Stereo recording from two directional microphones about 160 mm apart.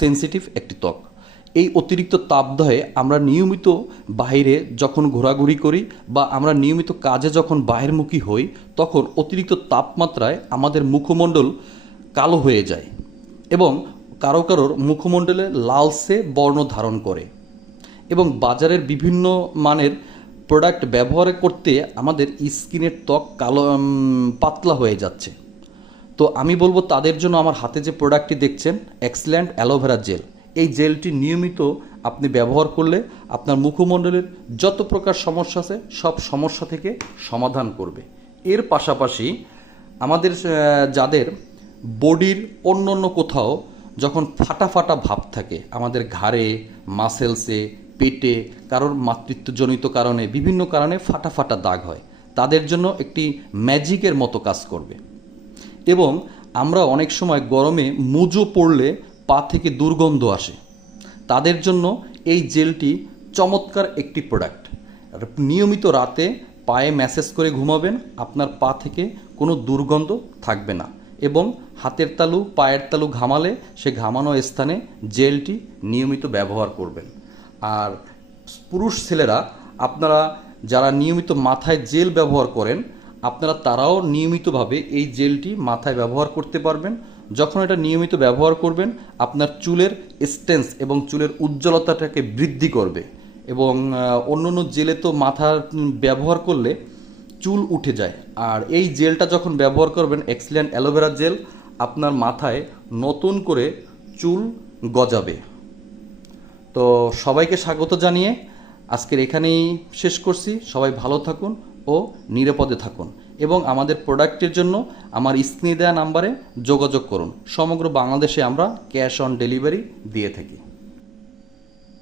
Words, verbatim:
Sensitive একটি ত্বক। এই অতিরিক্ত তাপদাহে আমরা নিয়মিত বাইরে যখন ঘোরাঘুরি করি বা আমরা নিয়মিত কাজে যখন বাহিরমুখী হই, তখন অতিরিক্ত তাপমাত্রায় আমাদের মুখমণ্ডল কালো হয়ে যায় এবং কারো কারোর মুখমণ্ডলে লালচে বর্ণ ধারণ করে। এবং বাজারের বিভিন্ন মানের প্রোডাক্ট ব্যবহার করতে আমাদের স্কিনের ত্বক কালো পাতলা হয়ে যাচ্ছে। তো আমি বলবো তাদের জন্য আমার হাতে যে প্রোডাক্টটি দেখছেন, এক্সেলেন্ট অ্যালোভেরা জেল, এই জেলটি নিয়মিত আপনি ব্যবহার করলে আপনার মুখমণ্ডলের যত প্রকার সমস্যা আছে সব সমস্যা থেকে সমাধান করবে। এর পাশাপাশি আমাদের যাদের বডির অন্য অন্য কোথাও যখন ফাটা ফাটা ভাব থাকে, আমাদের ঘাড়ে, মাসেলসে, পেটে, কারোর মাতৃত্বজনিত কারণে বিভিন্ন কারণে ফাটা ফাটা দাগ হয়, তাদের জন্য একটি ম্যাজিকের মতো কাজ করবে। এবং আমরা অনেক সময় গরমে মুজো পড়লে পা থেকে দুর্গন্ধ আসে, তাদের জন্য এই জেলটি চমৎকার একটি প্রোডাক্ট। নিয়মিত রাতে পায়ে ম্যাসেজ করে ঘুমাবেন, আপনার পা থেকে কোনো দুর্গন্ধ থাকবে না। এবং হাতের তালু, পায়ের তালু ঘামালে সে ঘামানো স্থানে জেলটি নিয়মিত ব্যবহার করবেন। আর পুরুষ ছেলেরা আপনারা যারা নিয়মিত মাথায় জেল ব্যবহার করেন, আপনারা তারাও নিয়মিতভাবে এই জেলটি মাথায় ব্যবহার করতে পারবেন। যখন এটা নিয়মিত ব্যবহার করবেন, আপনার চুলের স্ট্রেংথ এবং চুলের উজ্জ্বলতাটাকে বৃদ্ধি করবে। এবং অন্য অন্য জেলে তো মাথা ব্যবহার করলে চুল উঠে যায়, আর এই জেলটা যখন ব্যবহার করবেন, এক্সেলেন্ট অ্যালোভেরা জেল, আপনার মাথায় নতুন করে চুল গজাবে। তো সবাইকে স্বাগত জানিয়ে আজকের এখানেই শেষ করছি। সবাই ভালো থাকুন ও নিরাপদে থাকুন এবং আমাদের প্রোডাক্টের জন্য আমার স্ক্রিনে দেওয়া নাম্বারে যোগাযোগ করুন। সমগ্র বাংলাদেশে আমরা ক্যাশ অন ডেলিভারি দিয়ে থাকি।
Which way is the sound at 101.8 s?
15° right (ahead or behind).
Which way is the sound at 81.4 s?
30° right (ahead or behind).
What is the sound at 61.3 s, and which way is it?
Speech, 25° right (ahead or behind).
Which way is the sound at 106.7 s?
15° right (ahead or behind).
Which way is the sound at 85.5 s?
20° right (ahead or behind).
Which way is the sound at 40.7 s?
25° right (ahead or behind).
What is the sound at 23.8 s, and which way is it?
Speech, 20° right (ahead or behind).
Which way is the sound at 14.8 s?
20° right (ahead or behind).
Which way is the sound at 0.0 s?
30° right (ahead or behind).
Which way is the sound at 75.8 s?
15° right (ahead or behind).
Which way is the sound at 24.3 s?
30° right (ahead or behind).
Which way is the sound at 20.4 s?
30° right (ahead or behind).